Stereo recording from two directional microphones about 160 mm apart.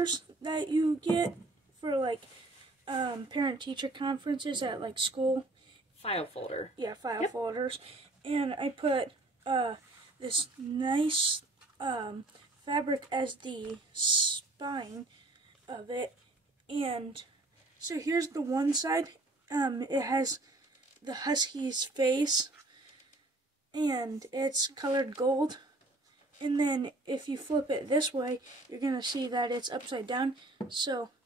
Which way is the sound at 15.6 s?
30° right (ahead or behind).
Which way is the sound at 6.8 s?
25° right (ahead or behind).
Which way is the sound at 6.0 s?
40° left (ahead or behind).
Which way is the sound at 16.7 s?
35° right (ahead or behind).